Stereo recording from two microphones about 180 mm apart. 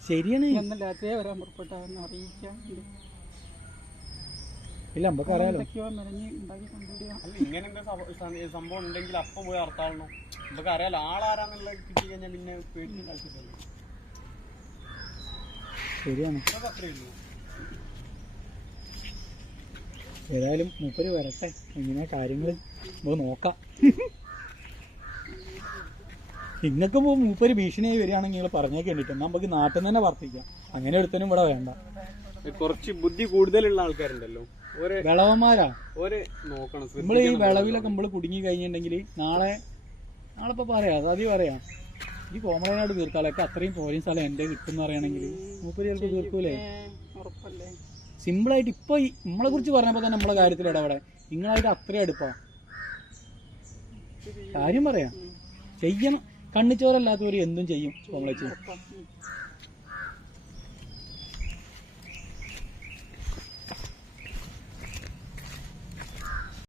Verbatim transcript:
ശരിയാണ്. വരാൻ പുറപ്പെട്ടാന്ന് അറിയിക്കാൻ ഇല്ല നമുക്ക് അറിയാലോ. ഇങ്ങനെ സംഭവം ഉണ്ടെങ്കിൽ അപ്പം പോയി അർത്താളണോ നമുക്ക് അറിയാലോ. ആളാരാന്നുള്ള കിട്ടി കഴിഞ്ഞാൽ പിന്നെ പേടിക്കേണ്ട ആവശ്യമില്ലല്ലോ. ശരിയാണ്. അത്രയുള്ളൂ. ഏതായാലും മൂപ്പര് വരട്ടെ, എങ്ങനെ കാര്യങ്ങൾ നോക്കാം. ഇങ്ങക്ക് പോ മൂപ്പര് ഭീഷണിയായി വരികയാണെങ്കിൽ നിങ്ങൾ പറഞ്ഞേക്കേണ്ടിട്ട് നമുക്ക് നാട്ടിൽ നിന്ന് തന്നെ വർത്തിക്കാം. അങ്ങനെ ഒരുത്തനും ഇവിടെ വേണ്ട. കുറച്ച് ബുദ്ധി കൂടുതലുള്ള ആൾക്കാരുണ്ടല്ലോ വിളവന്മാരാ. നോക്കണം നമ്മൾ ഈ വിളവിലൊക്കെ നമ്മള് കുടുങ്ങി കഴിഞ്ഞിട്ടുണ്ടെങ്കിൽ നാളെ നാളെ ഇപ്പൊ പറയാ അതി പറയാ ഈ കോമളനായിട്ട് തീർക്കാളൊക്കെ അത്രയും തോരയും സ്ഥലം എന്റെ കിട്ടുന്ന പറയുകയാണെങ്കിൽ മൂപ്പര് ചിലപ്പോൾ തീർക്കൂലേ? സിമ്പിളായിട്ട് ഇപ്പൊ നമ്മളെ കുറിച്ച് പറഞ്ഞപ്പോ തന്നെ നമ്മളെ കാര്യത്തിൽ ഇടപെടെ നിങ്ങളായിട്ട് അത്രയും അടുപ്പാ. കാര്യം പറയാ ചെയ്യണം. കണ്ണിച്ചോരല്ലാത്തവര് എന്തും ചെയ്യും. കോമളച്ചി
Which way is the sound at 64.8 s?
60° left (ahead or behind).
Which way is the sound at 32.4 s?
20° left (ahead or behind).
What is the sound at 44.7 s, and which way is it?
Speech, 45° right (ahead or behind).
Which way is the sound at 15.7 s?
60° left (ahead or behind).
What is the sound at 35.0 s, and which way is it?
A man's voice, 45° right (ahead or behind).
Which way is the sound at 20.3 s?
45° right (ahead or behind).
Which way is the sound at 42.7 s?
40° right (ahead or behind).